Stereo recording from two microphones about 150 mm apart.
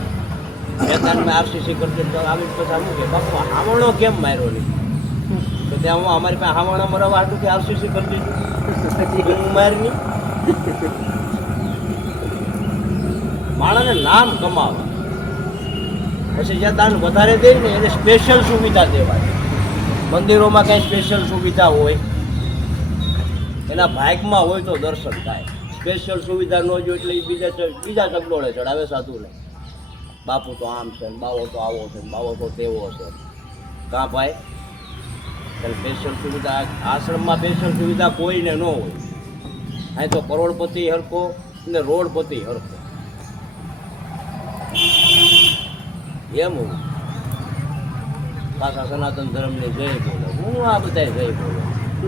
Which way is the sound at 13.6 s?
35° right (ahead or behind).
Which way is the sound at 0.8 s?
Centre (ahead or behind).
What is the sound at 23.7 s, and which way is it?
A man's voice, 30° right (ahead or behind).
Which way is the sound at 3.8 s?
35° right (ahead or behind).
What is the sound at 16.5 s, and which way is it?
Speech, 35° right (ahead or behind).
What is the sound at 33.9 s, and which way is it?
A man's voice, 35° right (ahead or behind).